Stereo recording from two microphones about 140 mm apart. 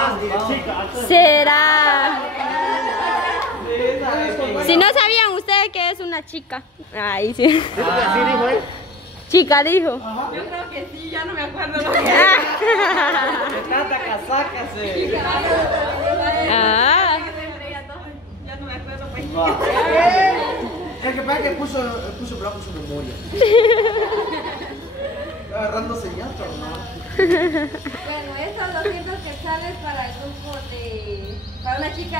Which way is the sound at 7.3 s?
35° left (ahead or behind).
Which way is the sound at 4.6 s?
40° left (ahead or behind).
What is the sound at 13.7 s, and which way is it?
A woman's voice, 90° left.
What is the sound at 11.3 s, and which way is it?
A woman's voice, 25° right (ahead or behind).